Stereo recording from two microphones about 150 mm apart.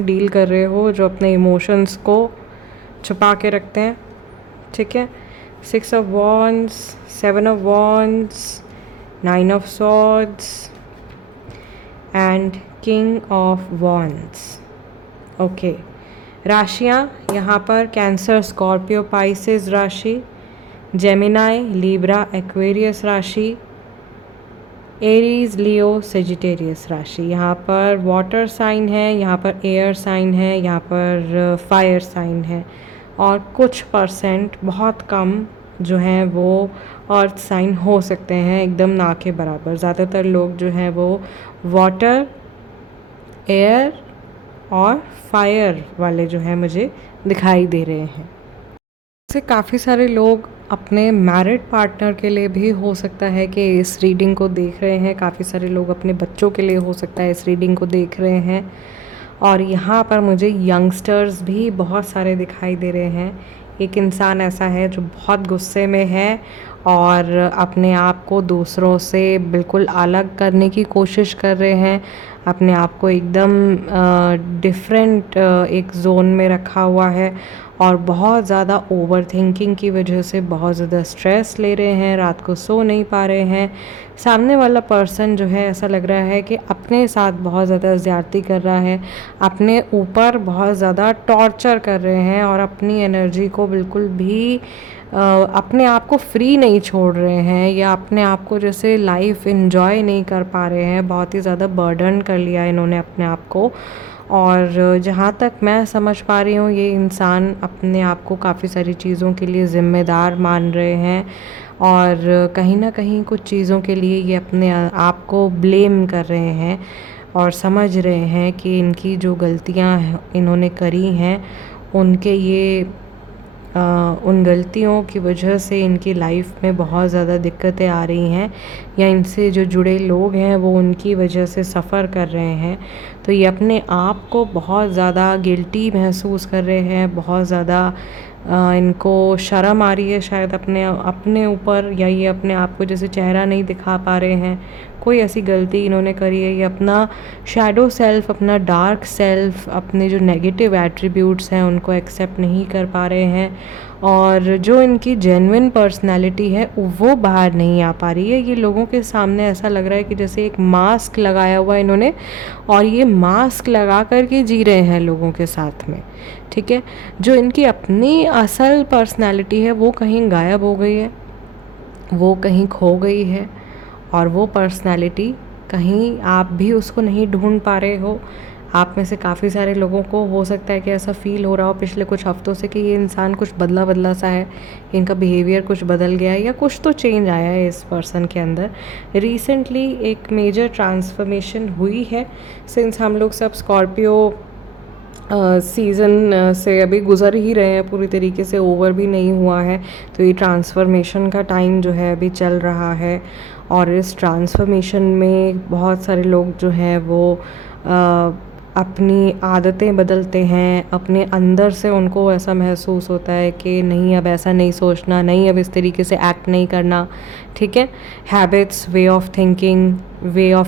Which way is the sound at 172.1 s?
65° right (ahead or behind).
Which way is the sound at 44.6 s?
50° right (ahead or behind).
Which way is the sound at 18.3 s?
35° right (ahead or behind).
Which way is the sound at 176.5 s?
55° right (ahead or behind).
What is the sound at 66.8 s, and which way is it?
Speech, 50° right (ahead or behind).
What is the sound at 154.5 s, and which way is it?
A woman's voice, 55° right (ahead or behind).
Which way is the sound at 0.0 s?
80° right.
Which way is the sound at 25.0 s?
40° right (ahead or behind).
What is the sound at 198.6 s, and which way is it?
A woman's voice, 40° right (ahead or behind).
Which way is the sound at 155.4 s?
70° right (ahead or behind).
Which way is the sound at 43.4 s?
60° right (ahead or behind).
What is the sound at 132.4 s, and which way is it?
Speech, 40° right (ahead or behind).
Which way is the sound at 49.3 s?
90° right.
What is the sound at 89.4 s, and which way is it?
A woman's voice, 70° right (ahead or behind).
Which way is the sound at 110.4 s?
45° right (ahead or behind).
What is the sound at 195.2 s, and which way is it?
A woman's voice, 35° right (ahead or behind).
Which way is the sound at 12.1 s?
65° right (ahead or behind).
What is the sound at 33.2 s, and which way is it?
A woman's voice, 60° right (ahead or behind).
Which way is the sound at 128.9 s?
60° right (ahead or behind).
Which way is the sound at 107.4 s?
75° right (ahead or behind).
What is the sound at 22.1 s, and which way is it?
A woman's voice, 45° right (ahead or behind).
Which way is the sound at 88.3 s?
45° right (ahead or behind).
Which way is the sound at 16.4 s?
80° right.